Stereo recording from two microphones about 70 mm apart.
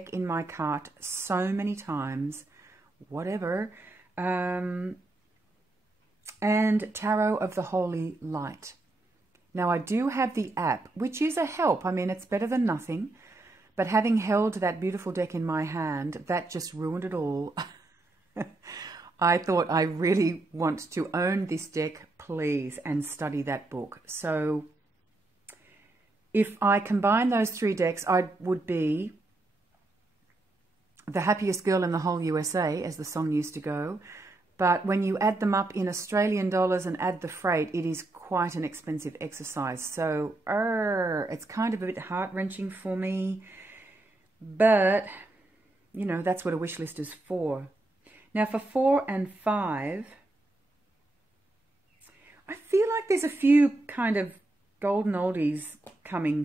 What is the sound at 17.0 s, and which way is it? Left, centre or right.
Speech, right.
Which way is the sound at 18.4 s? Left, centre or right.
Right.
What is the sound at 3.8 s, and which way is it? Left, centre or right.
Speech, right.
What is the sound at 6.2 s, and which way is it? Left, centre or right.
Speech, right.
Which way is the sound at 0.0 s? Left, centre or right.
Right.